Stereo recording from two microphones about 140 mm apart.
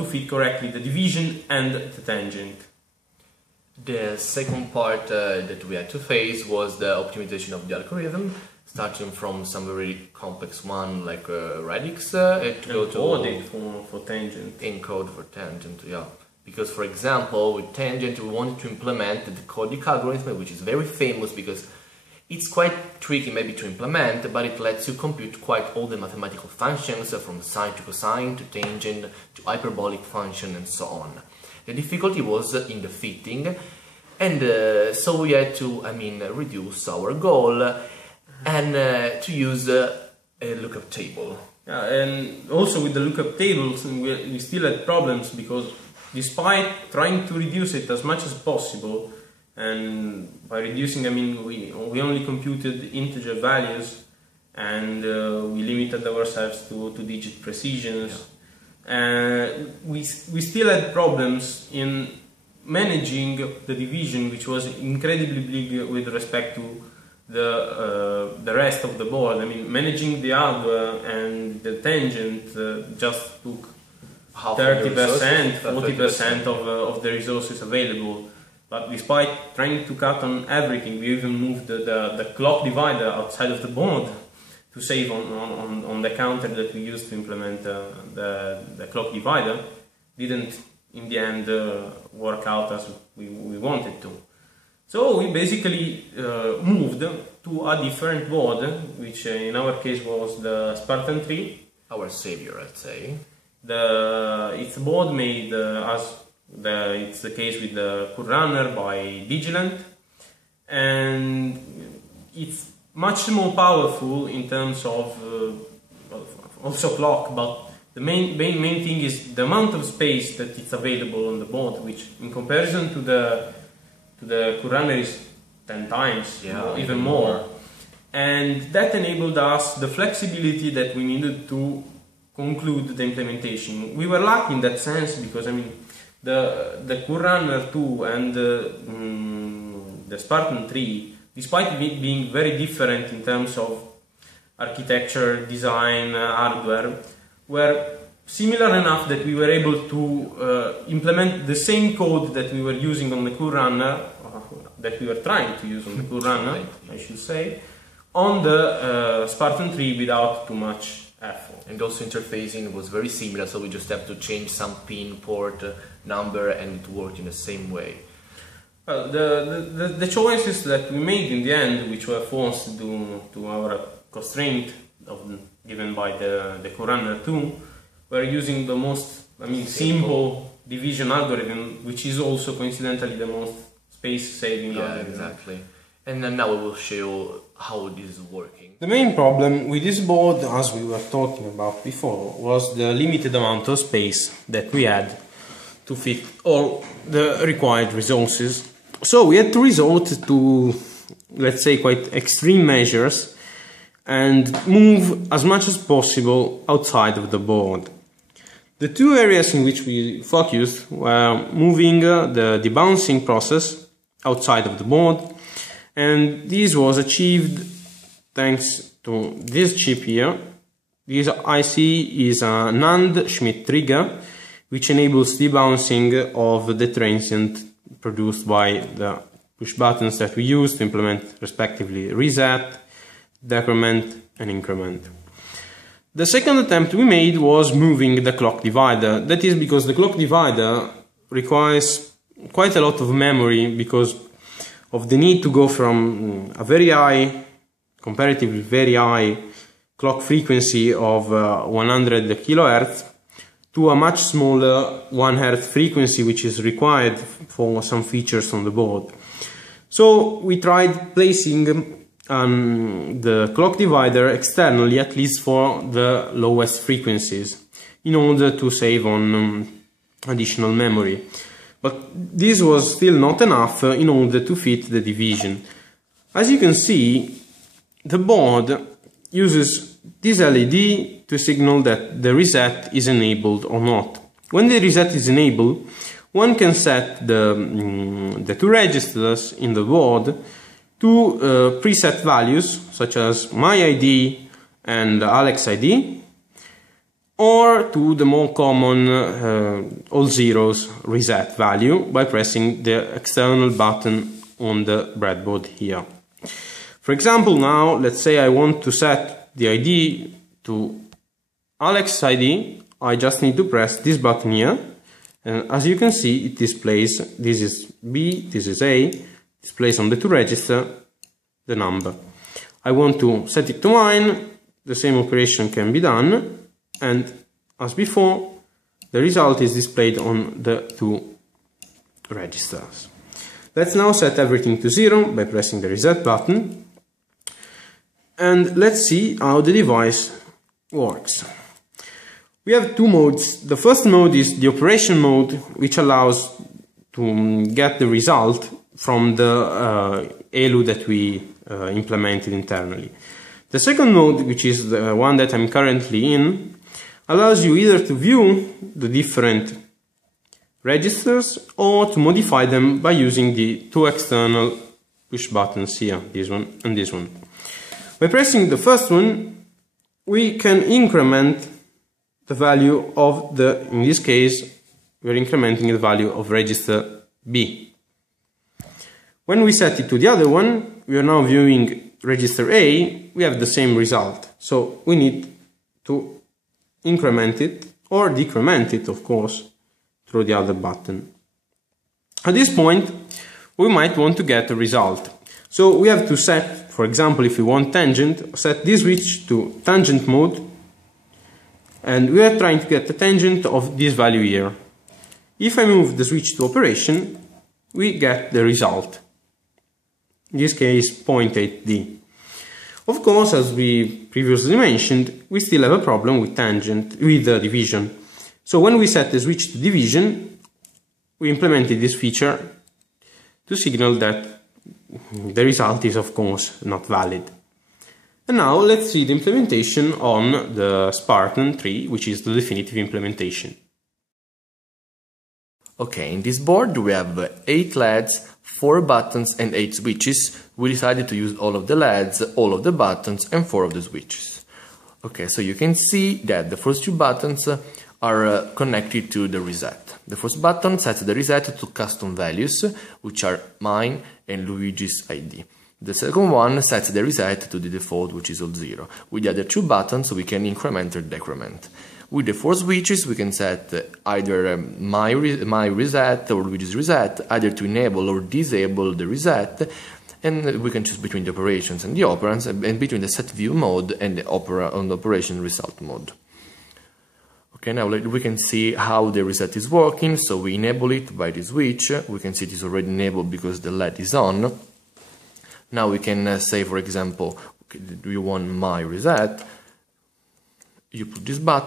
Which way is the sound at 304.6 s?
5° left (ahead or behind).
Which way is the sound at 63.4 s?
15° left (ahead or behind).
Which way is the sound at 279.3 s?
15° left (ahead or behind).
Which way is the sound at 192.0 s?
5° right (ahead or behind).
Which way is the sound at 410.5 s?
10° left (ahead or behind).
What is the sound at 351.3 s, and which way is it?
Speech, 10° left (ahead or behind).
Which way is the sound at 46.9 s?
20° left (ahead or behind).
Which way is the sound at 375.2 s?
10° left (ahead or behind).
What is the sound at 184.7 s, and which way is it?
Speech, 10° right (ahead or behind).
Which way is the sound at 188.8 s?
5° left (ahead or behind).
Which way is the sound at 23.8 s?
5° right (ahead or behind).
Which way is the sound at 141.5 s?
15° left (ahead or behind).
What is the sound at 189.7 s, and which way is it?
Speech, 10° right (ahead or behind).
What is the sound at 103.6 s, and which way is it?
Speech, 15° left (ahead or behind).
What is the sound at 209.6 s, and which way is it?
Speech, 30° left (ahead or behind).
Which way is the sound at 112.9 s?
20° left (ahead or behind).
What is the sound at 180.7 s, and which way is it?
A man's voice, 15° left (ahead or behind).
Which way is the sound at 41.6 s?
15° left (ahead or behind).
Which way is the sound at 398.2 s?
15° left (ahead or behind).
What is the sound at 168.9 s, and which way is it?
A man's voice, 15° left (ahead or behind).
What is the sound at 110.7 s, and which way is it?
Speech, 15° left (ahead or behind).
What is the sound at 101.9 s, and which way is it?
Speech, 10° right (ahead or behind).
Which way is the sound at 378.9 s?
15° left (ahead or behind).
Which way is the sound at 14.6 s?
10° right (ahead or behind).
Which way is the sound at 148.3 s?
10° left (ahead or behind).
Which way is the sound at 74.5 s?
10° left (ahead or behind).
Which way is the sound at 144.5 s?
15° left (ahead or behind).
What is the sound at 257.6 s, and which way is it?
Speech, 20° left (ahead or behind).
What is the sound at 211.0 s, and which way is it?
A man's voice, 10° left (ahead or behind).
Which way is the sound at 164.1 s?
10° right (ahead or behind).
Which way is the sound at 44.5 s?
15° left (ahead or behind).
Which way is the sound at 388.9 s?
5° left (ahead or behind).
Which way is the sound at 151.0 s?
15° left (ahead or behind).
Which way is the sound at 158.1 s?
15° left (ahead or behind).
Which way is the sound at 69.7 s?
10° left (ahead or behind).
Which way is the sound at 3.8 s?
5° right (ahead or behind).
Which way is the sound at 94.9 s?
15° left (ahead or behind).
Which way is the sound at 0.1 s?
15° left (ahead or behind).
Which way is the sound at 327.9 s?
10° left (ahead or behind).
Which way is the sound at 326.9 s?
15° left (ahead or behind).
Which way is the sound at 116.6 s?
20° left (ahead or behind).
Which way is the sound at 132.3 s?
15° left (ahead or behind).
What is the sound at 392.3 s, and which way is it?
Speech, 10° left (ahead or behind).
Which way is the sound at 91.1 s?
15° left (ahead or behind).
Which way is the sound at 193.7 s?
15° left (ahead or behind).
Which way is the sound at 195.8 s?
5° left (ahead or behind).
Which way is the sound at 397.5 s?
Centre (ahead or behind).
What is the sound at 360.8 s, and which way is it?
Speech, 10° left (ahead or behind).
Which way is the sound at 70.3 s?
10° left (ahead or behind).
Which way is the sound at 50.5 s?
10° left (ahead or behind).